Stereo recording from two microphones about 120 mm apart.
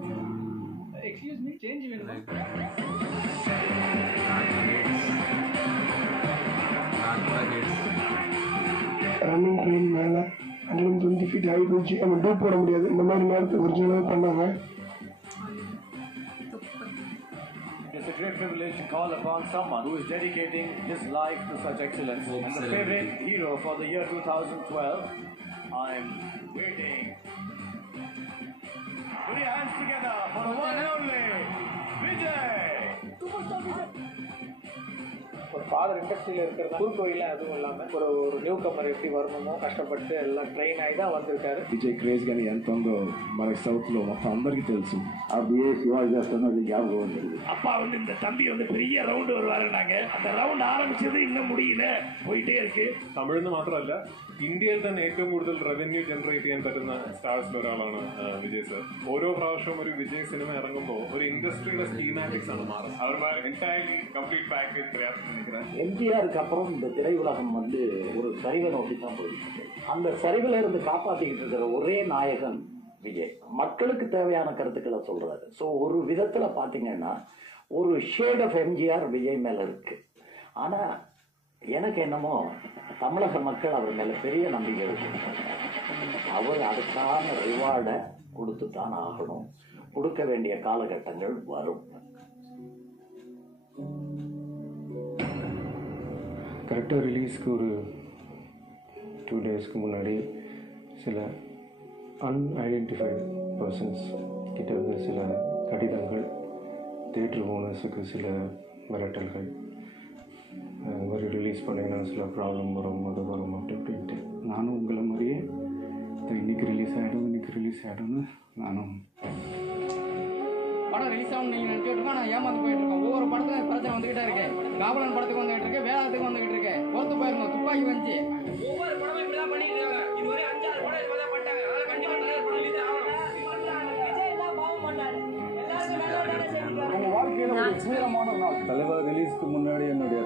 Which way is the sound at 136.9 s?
40° right (ahead or behind).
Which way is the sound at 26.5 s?
45° right (ahead or behind).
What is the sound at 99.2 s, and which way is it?
Speech, 45° right (ahead or behind).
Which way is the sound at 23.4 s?
40° right (ahead or behind).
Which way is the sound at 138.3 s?
50° right (ahead or behind).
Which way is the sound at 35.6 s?
45° right (ahead or behind).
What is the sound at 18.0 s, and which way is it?
Speech, 40° right (ahead or behind).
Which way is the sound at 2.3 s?
40° right (ahead or behind).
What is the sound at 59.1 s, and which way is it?
A man's voice, 45° right (ahead or behind).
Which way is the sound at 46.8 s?
45° right (ahead or behind).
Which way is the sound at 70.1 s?
40° right (ahead or behind).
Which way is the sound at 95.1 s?
45° right (ahead or behind).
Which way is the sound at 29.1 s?
45° right (ahead or behind).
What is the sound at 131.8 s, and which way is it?
Music, 50° right (ahead or behind).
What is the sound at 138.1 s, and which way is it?
Speech, 40° right (ahead or behind).